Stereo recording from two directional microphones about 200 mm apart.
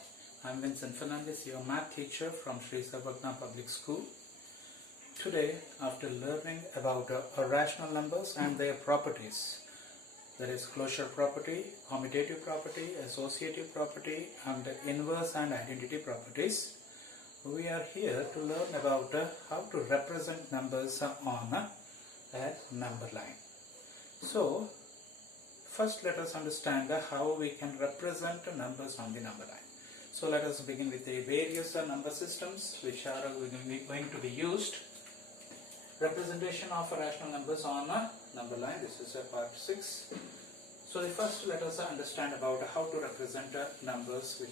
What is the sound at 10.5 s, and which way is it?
Speech, 10° left (ahead or behind).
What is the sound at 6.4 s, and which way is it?
Speech, 15° left (ahead or behind).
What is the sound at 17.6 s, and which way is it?
Speech, 15° left (ahead or behind).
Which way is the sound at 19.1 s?
15° left (ahead or behind).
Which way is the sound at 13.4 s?
10° left (ahead or behind).